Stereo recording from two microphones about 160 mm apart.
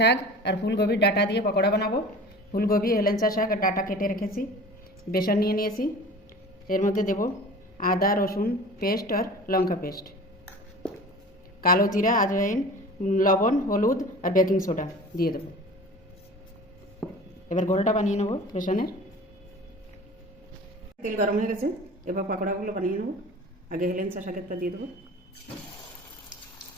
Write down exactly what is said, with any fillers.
শাক আর ফুলকপির ডাটা দিয়ে পকোড়া বানাবো। ফুলকপি হেলেঞ্চা শাক আর ডাটা কেটে রেখেছি, বেসন নিয়ে নিয়েছি। এর মধ্যে দেব আদা রসুন পেস্ট আর লঙ্কা পেস্ট, কালো জিরা আজওয়াইন লবণ হলুদ আর বেকিং সোডা দিয়ে দেবো। এবার ঘোলটা বানিয়ে নেব বেসনের। তেল গরম হয়ে গেছে, এবার পকোড়াগুলো বানিয়ে নেব। আগে হেলেঞ্চা শাকেরটা দিয়ে দেবো।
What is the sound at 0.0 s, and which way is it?
Speech, 90° left.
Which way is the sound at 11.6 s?
65° left (ahead or behind).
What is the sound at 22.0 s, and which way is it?
A man's voice, 65° right (ahead or behind).